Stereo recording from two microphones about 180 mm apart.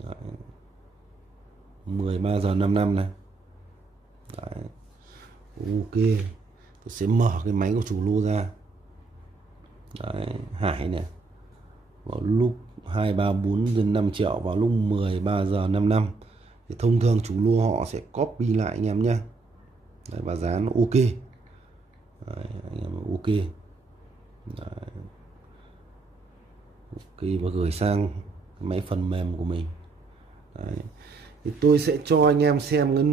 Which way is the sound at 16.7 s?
35° right (ahead or behind).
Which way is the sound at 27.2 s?
35° right (ahead or behind).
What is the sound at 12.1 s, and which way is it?
Speech, 30° right (ahead or behind).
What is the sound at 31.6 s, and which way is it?
Speech, 65° right (ahead or behind).